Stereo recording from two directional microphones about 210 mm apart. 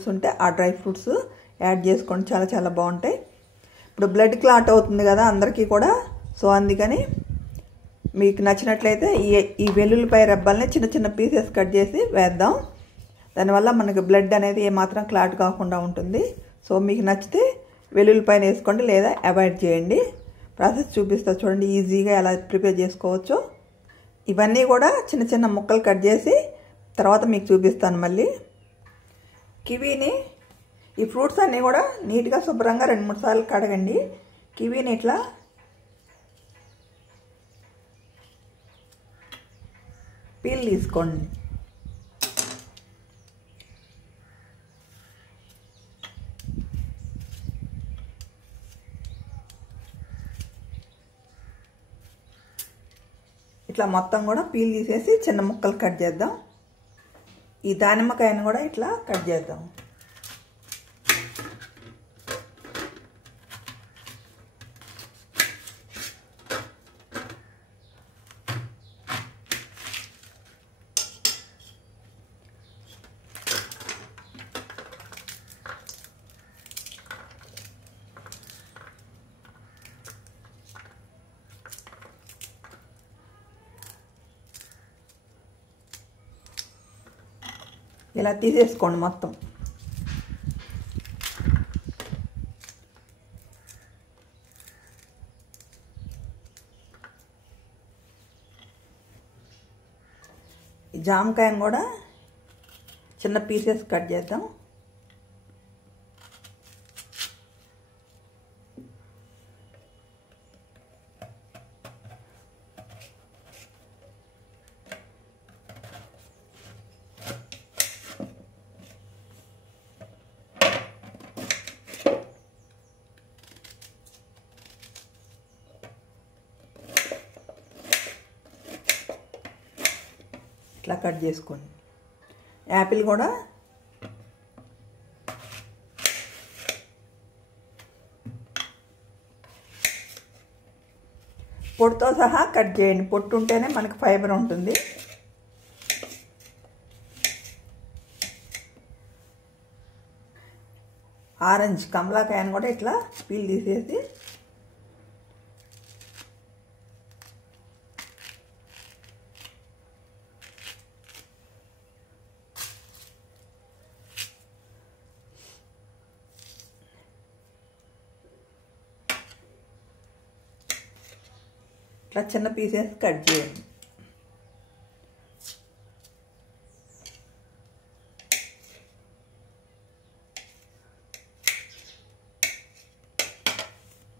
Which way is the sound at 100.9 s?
15° left (ahead or behind).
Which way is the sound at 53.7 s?
10° left (ahead or behind).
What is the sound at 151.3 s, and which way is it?
Speech, 15° left (ahead or behind).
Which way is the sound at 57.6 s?
15° left (ahead or behind).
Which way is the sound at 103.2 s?
10° left (ahead or behind).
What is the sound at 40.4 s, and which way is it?
A woman's voice, 10° left (ahead or behind).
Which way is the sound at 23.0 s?
10° left (ahead or behind).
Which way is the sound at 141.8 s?
10° left (ahead or behind).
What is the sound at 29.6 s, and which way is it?
A woman's voice, 15° left (ahead or behind).